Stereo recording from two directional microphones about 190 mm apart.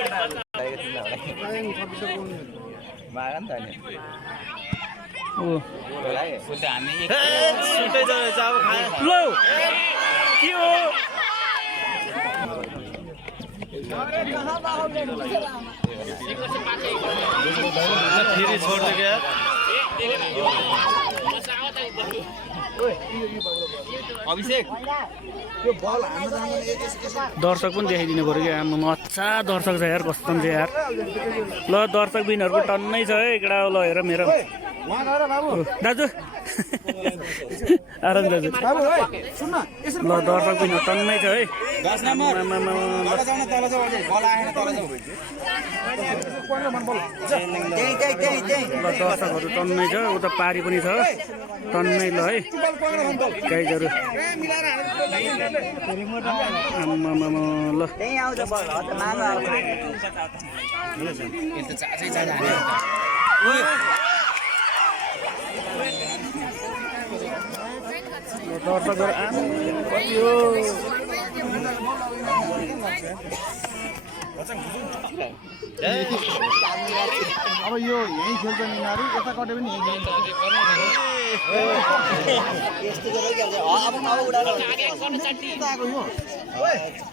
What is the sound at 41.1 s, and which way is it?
Speech, 10° right (ahead or behind).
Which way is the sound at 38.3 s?
40° left (ahead or behind).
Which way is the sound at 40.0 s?
20° right (ahead or behind).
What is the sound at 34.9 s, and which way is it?
Speech, 30° right (ahead or behind).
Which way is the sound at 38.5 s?
25° left (ahead or behind).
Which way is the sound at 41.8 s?
70° right (ahead or behind).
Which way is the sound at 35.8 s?
10° right (ahead or behind).